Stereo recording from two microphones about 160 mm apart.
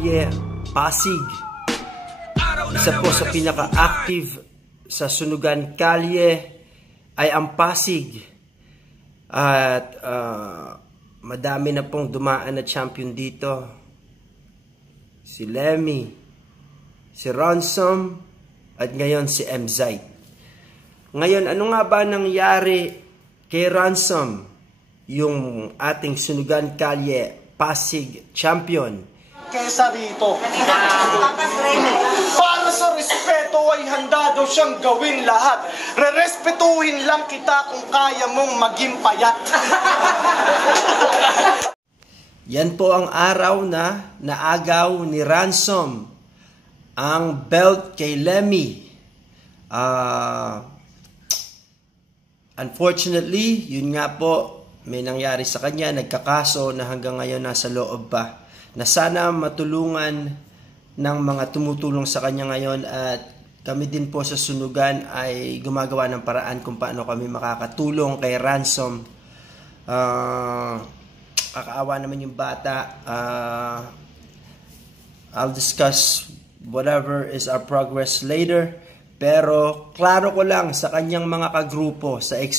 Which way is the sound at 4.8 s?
10° right (ahead or behind).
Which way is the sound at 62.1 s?
5° right (ahead or behind).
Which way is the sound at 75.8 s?
5° right (ahead or behind).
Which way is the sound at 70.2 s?
15° right (ahead or behind).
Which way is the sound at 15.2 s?
15° right (ahead or behind).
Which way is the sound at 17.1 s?
15° right (ahead or behind).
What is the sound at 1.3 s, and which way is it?
Music, centre (ahead or behind).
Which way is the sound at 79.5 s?
15° right (ahead or behind).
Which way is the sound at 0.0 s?
10° right (ahead or behind).